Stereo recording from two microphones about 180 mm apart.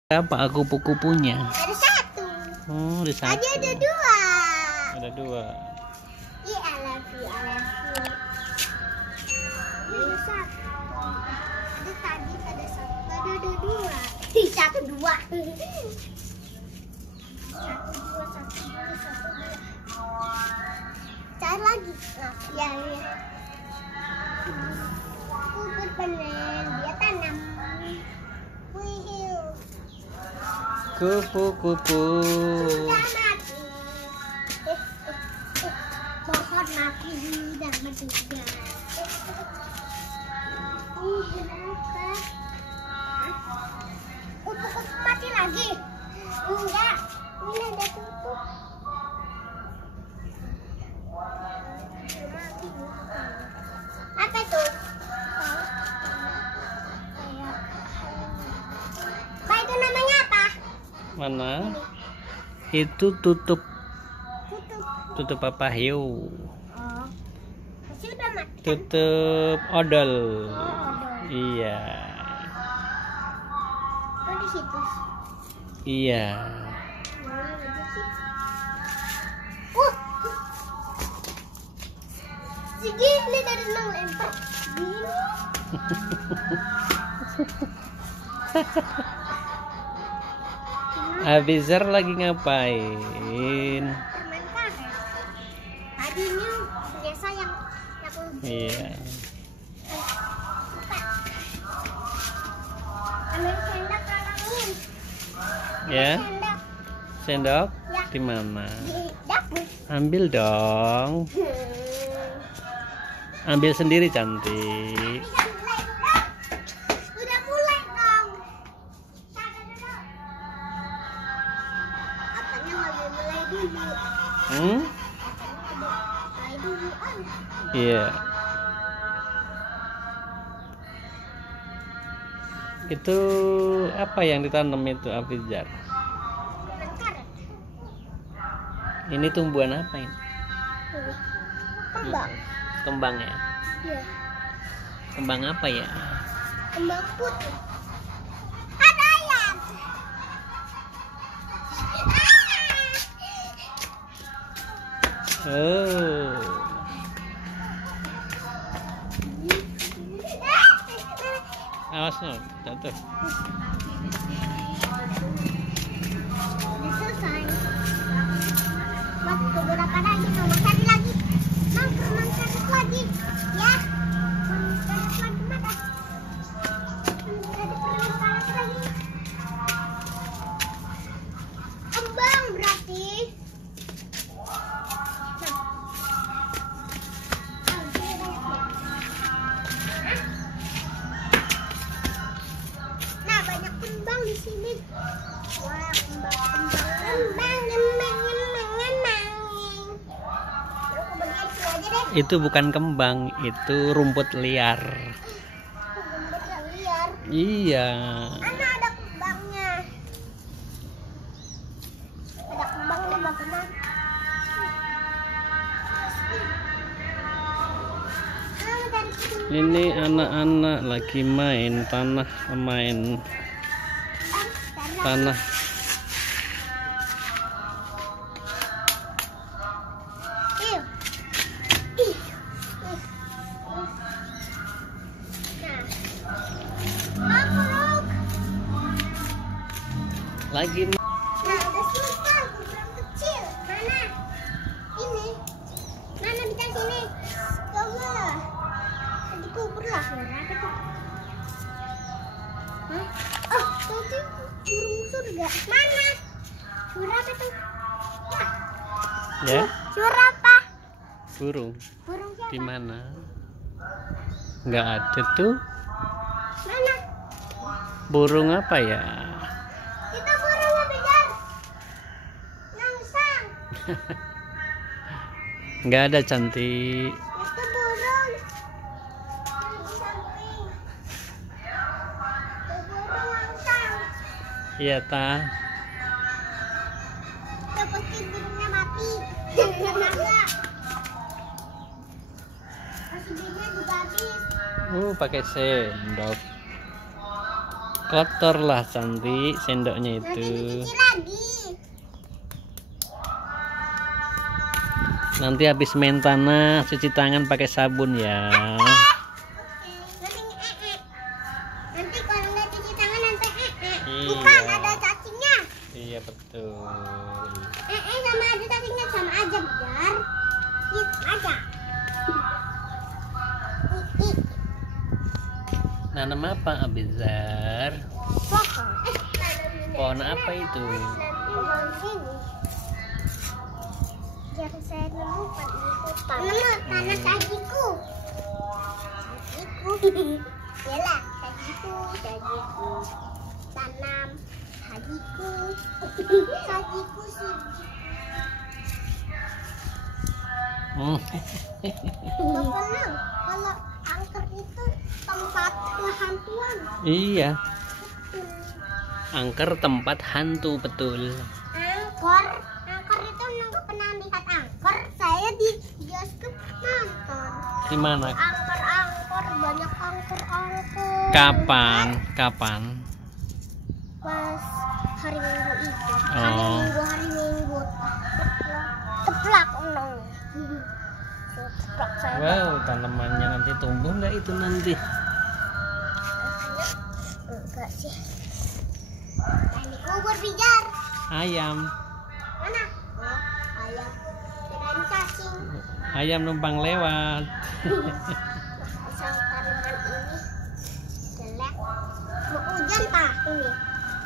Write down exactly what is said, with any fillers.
Apa kupu-kupunya? Ada satu. Oh, ada satu. Ada, ada dua. Ada dua. Iya, I love you, I love you. Ada satu. Ada tadi ada satu. Ada, ada dua. Satu dua. Satu dua satu dua satu dua. Cari lagi. Nah, ya ya. Aku berpanen dia tanam. Wih. Kupu-kupu. Sudah mati. Eh, eh, eh. Pohon mati dan menduga. Ini kenapa? Kupu-kupu mati lagi? Enggak. Ini ada tutup. Apa itu? Pak, itu namanya apa? Mana? Ini. Itu tutup. Tutup. Tutup apa hiu? Oh. Sudah mati. Tutup odol. Oh, odol. Iya. Oh, di situ. Iya. Uh. Segini dari nang lempar. Gini. Abizar lagi ngapain? Main karet. Tadinya biasa yang aku. Iya. Ambil sendok tolongin. Ya. Sendok. Sendok? Ya. Di mana? Di dapur. Ambil dong. Hmm. Ambil sendiri cantik. Hmm? Iya. Itu apa yang ditanam itu, Afizar? Ini tumbuhan apa ini? Kembang. Kembang ya? Iya. Kembang apa ya? Kembang putih. Ada ayam. Oh. Awas no, jatuh. Selesai. Buat beberapa lagi, nomor satu lagi. Nomor satu lagi, ya. Nomor satu lagi mana? Kembang berarti. Di sini. Wah, kembang, kembang, kembang, kembang, kembang. Itu bukan kembang, itu rumput liar. Liar. Iya. Ana ada kembangnya. Ada kembangnya bagaimana? Ini anak-anak lagi main tanah, main tanah. Lagi nah, ada sultan ukuran kecil. Mana? Ini. Mana bisa sini? Coba. Tadi kubur lah. Ada tuh. Hah? Oh, tadi burung surga. Mana? Suara apa tuh? Nah. Ya? Suara apa? Burung. Burung siapa? Di mana? Enggak ada tuh. Mana? Burung apa ya? Nggak ada, cantik. Itu burung. Di samping. Burung langsang. Iya, ta. Ya, pasti burungnya mati. Enggak. Aslinya juga habis. Uh, pakai sendok. Kotor lah, cantik, sendoknya itu. Nanti lagi. Nanti habis main tanah, cuci tangan pakai sabun ya. Nanti kalau nggak cuci tangan nanti iya. Bukan, ada cacingnya. Iya betul. Eh, eh sama ada cacingnya sama aja, biar gitu aja. Nanam apa, Abizar? Pohon. Pohon apa itu? Pohon sini. Jangan saya lupa hutan. Mana tanah cajiku? Cajiku. Yalah, cajiku, cajiku. Tanam cajiku. Cajiku sih. Hmm. Kalau kalau angker itu tempat kehantuan. Iya. Angker tempat hantu, betul. Angkor. Di bioskop nonton. Di mana? Angkor-angkor, banyak angkor-angkor. Kapan? Kapan? Pas hari Minggu itu. Oh. Hari Minggu, hari Minggu. Teplak unang. Teplak saya. Wow, tanamannya nanti tumbuh nggak itu nanti? Enggak sih. Ini kubur pijar. Ayam. Mana? Oh, ayam. Ayam numpang lewat. Asal tanaman ini jelek. Mau hujan tak ini?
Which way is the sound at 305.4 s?
5° right (ahead or behind).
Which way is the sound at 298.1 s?
Centre (ahead or behind).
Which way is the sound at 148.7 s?
Centre (ahead or behind).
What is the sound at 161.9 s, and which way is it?
Speech, centre (ahead or behind).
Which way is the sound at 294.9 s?
5° left (ahead or behind).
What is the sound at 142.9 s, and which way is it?
Speech, 5° right (ahead or behind).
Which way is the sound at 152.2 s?
50° left (ahead or behind).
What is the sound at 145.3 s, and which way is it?
Speech, centre (ahead or behind).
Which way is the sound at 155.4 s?
10° left (ahead or behind).